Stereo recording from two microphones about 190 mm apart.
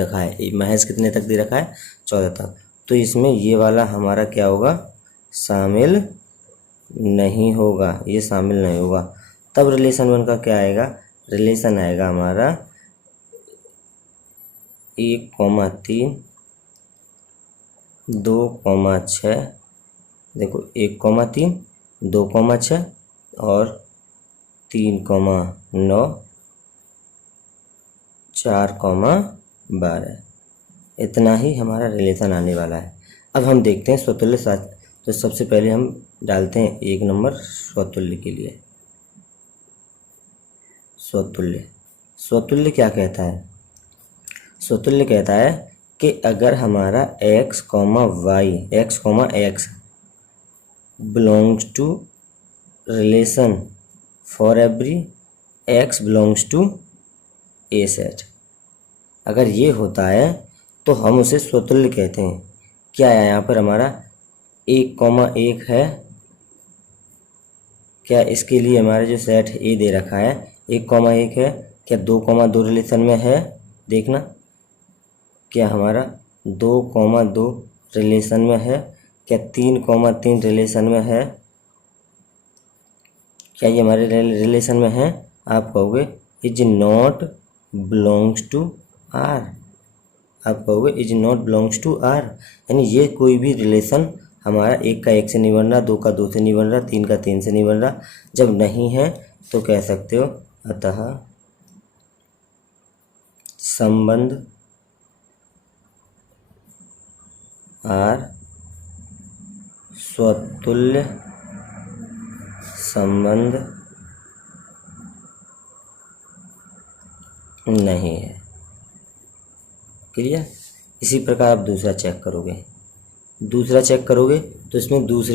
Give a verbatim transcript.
रखा है, महज कितने तक दे रखा है, चौदह तक। तो इसमें ये वाला हमारा क्या होगा, शामिल नहीं होगा, ये शामिल नहीं होगा। तब रिलेशन वन का क्या आएगा, रिलेशन आएगा हमारा एक कॉमा तीन, दो कॉमा छः, देखो एक कॉमा तीन, दो कॉमा छः और तीन कॉमा नौ, चार कॉमा बारह, इतना ही हमारा रिलेशन आने वाला है। अब हम देखते हैं स्वतुल्य साथ। तो सबसे पहले हम डालते हैं एक नंबर स्वतुल्य के लिए। स्वतुल्य स्वतुल्य क्या कहता है, स्वतुल्य कहता है कि अगर हमारा x comma Y x comma x belongs to relation for every x belongs to A set, अगर ये होता है तो हम उसे स्वतुल्य कहते हैं। क्या है यहाँ पर हमारा एक कॉमा एक है, क्या इसके लिए हमारे जो सेट ए दे रखा है एक कॉमा एक है, क्या दो कॉमा दो रिलेशन में है, देखना क्या हमारा दो कॉमा दो रिलेशन में है, क्या तीन कॉमा तीन रिलेशन में है, क्या ये हमारे रिलेशन में है। आप कहोगे is not belongs to are, आप कहोगे is not belongs to are, यानी ये कोई भी रिलेशन हमारा एक का एक से नहीं बन रहा, दो का दो से नहीं बन रहा, तीन का तीन से नहीं बन रहा। जब नहीं है तो कह सकते हो अतः संबंध आर स्वतुल्य संबंध नहीं है। क्लियर। इसी प्रकार आप दूसरा चेक करोगे, दूसरा चेक करोगे तो इसमें दूसरे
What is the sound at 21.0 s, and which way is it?
Speech, 55° left (ahead or behind).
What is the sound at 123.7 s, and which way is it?
Speech, 55° left (ahead or behind).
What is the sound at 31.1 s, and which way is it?
Speech, 55° left (ahead or behind).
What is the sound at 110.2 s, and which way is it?
Speech, 45° left (ahead or behind).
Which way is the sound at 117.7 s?
60° left (ahead or behind).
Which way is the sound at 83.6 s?
55° left (ahead or behind).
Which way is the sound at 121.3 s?
55° left (ahead or behind).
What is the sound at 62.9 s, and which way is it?
Speech, 55° left (ahead or behind).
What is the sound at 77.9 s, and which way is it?
Speech, 55° left (ahead or behind).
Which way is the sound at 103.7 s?
55° left (ahead or behind).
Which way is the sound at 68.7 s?
55° left (ahead or behind).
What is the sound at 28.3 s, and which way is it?
Speech, 55° left (ahead or behind).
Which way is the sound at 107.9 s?
55° left (ahead or behind).